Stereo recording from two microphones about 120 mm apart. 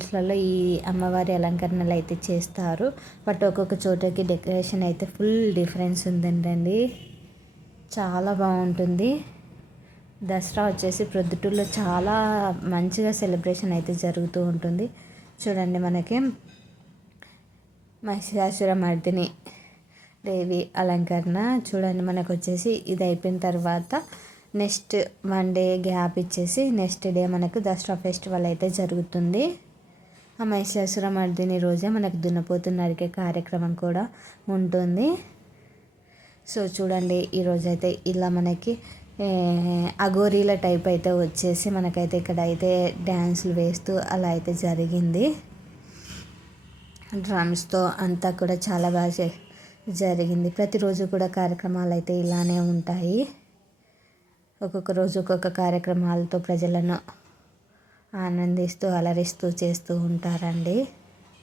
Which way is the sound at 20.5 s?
20° right (ahead or behind).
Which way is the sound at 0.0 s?
20° right (ahead or behind).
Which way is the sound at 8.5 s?
15° right (ahead or behind).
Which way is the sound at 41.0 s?
20° right (ahead or behind).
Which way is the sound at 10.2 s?
15° right (ahead or behind).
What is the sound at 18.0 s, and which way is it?
A woman's voice, 20° right (ahead or behind).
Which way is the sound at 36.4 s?
20° right (ahead or behind).